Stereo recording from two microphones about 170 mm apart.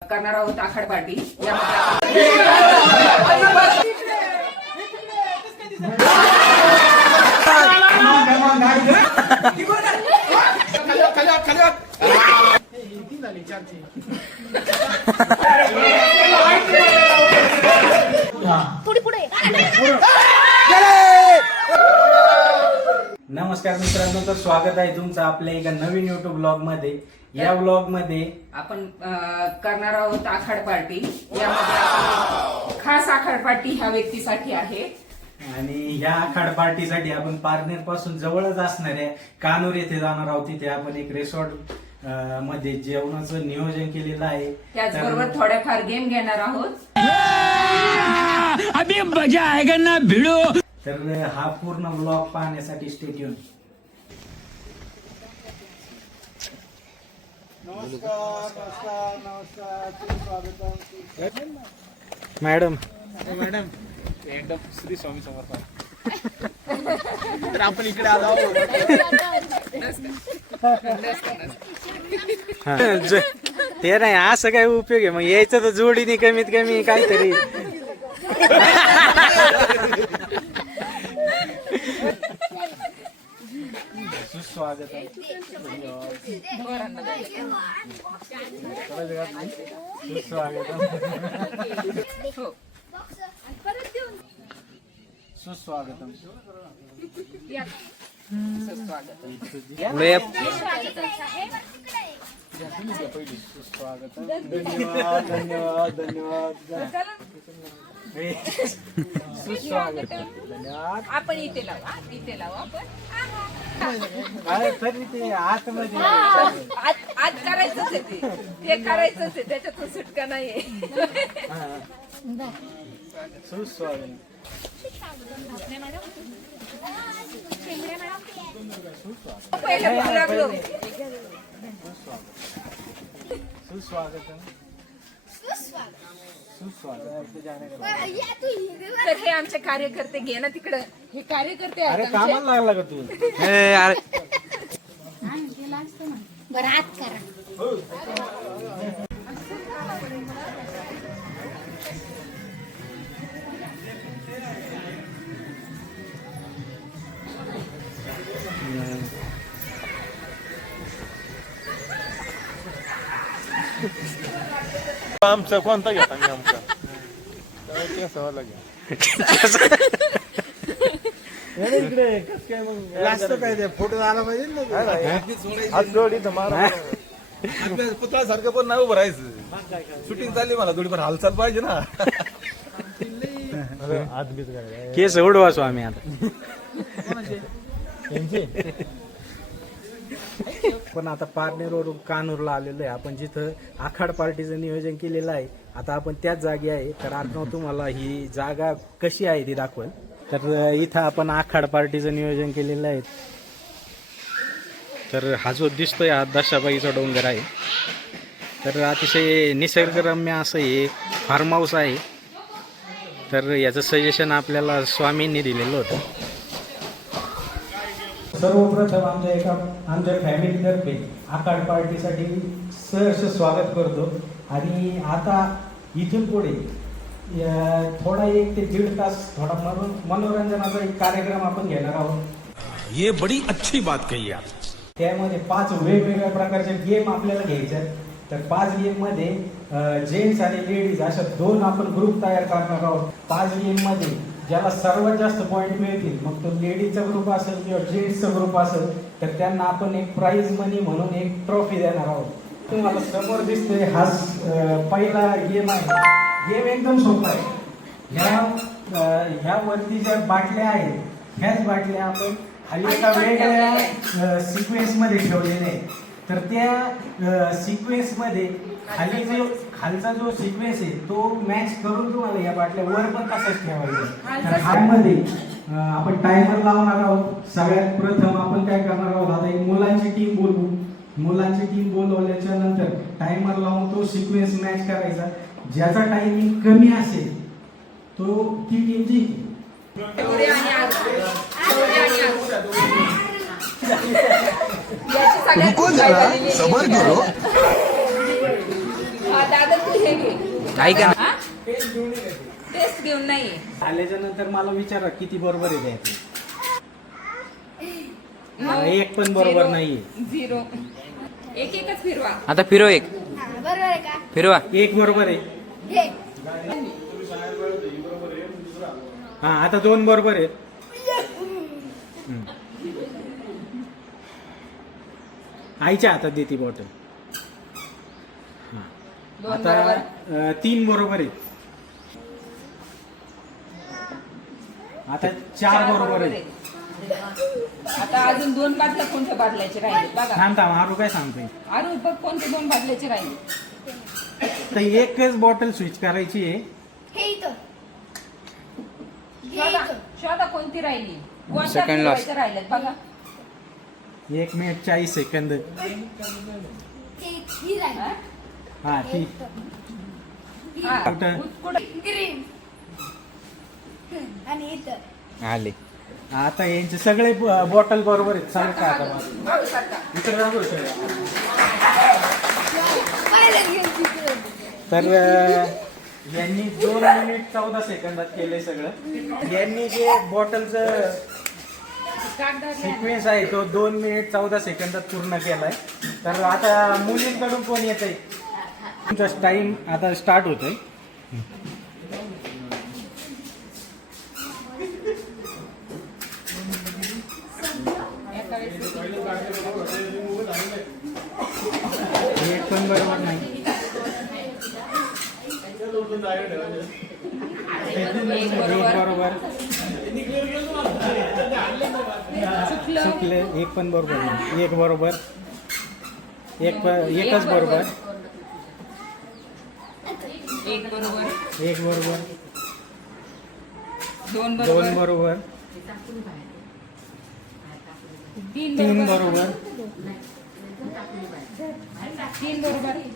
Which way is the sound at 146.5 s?
50° right (ahead or behind).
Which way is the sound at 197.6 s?
5° left (ahead or behind).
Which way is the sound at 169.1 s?
30° left (ahead or behind).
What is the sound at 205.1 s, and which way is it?
Speech, 5° left (ahead or behind).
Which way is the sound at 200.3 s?
25° right (ahead or behind).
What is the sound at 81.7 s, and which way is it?
Chuckle, centre (ahead or behind).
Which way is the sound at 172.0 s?
60° right (ahead or behind).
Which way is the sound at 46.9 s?
Centre (ahead or behind).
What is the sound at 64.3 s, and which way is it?
Speech, 90° left.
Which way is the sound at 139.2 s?
Centre (ahead or behind).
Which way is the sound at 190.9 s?
15° left (ahead or behind).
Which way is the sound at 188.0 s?
Centre (ahead or behind).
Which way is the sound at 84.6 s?
5° right (ahead or behind).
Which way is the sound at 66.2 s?
5° left (ahead or behind).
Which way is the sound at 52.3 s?
10° right (ahead or behind).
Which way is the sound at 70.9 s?
85° left.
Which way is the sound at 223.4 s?
5° right (ahead or behind).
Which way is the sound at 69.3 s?
80° left.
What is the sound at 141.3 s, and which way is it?
A woman's voice, 30° right (ahead or behind).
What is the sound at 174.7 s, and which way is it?
A man's voice, 15° left (ahead or behind).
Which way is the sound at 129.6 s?
Centre (ahead or behind).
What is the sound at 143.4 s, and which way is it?
A woman's voice, 5° right (ahead or behind).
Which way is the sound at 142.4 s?
45° right (ahead or behind).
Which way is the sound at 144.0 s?
45° right (ahead or behind).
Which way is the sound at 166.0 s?
30° left (ahead or behind).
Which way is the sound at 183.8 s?
5° left (ahead or behind).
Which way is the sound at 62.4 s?
Centre (ahead or behind).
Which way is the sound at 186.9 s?
Centre (ahead or behind).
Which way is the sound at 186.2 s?
20° left (ahead or behind).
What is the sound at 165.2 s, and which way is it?
A man's voice, 5° left (ahead or behind).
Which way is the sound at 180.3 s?
15° right (ahead or behind).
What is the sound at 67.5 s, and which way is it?
Speech, 90° left.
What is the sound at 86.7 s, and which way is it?
Speech, 5° left (ahead or behind).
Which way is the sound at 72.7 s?
Centre (ahead or behind).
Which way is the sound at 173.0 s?
15° right (ahead or behind).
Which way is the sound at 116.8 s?
10° right (ahead or behind).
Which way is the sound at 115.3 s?
20° right (ahead or behind).